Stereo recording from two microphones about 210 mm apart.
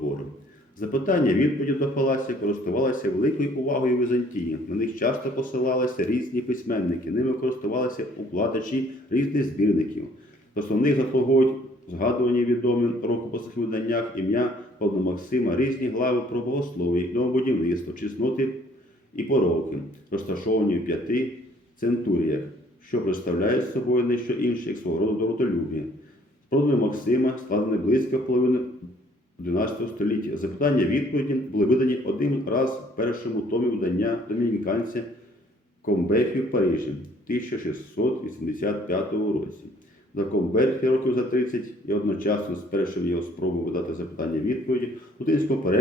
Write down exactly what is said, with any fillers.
твору. Запитання відповіді до фаласії користувалися великою увагою в Візантії. На них часто посилалися різні письменники, ними користувалися укладачі різних збірників. З основних заслуговують згадувані відомі в рукописах і виданнях ім'я Павла Максима, різні глави про богослов'я, домобудівництво, чесноти і пороки, розташовані в п'яти центуріях, що представляють собою не що інше, як свого роду родолюб'я. Продуми Максима складені близько половини одинадцятого століття. Запитання-відповіді були видані один раз в першому томі видання домініканця Комбефі в Парижі в тисяча шістсот вісімдесят п'ятому році. До Комбефі років за тридцять і одночасно з першим його спробою видати запитання-відповіді у латинському перекладі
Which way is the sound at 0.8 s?
40° left (ahead or behind).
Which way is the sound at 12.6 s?
40° left (ahead or behind).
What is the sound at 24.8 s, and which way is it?
Speech, 50° left (ahead or behind).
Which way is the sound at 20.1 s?
40° left (ahead or behind).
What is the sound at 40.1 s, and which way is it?
A man's voice, 40° left (ahead or behind).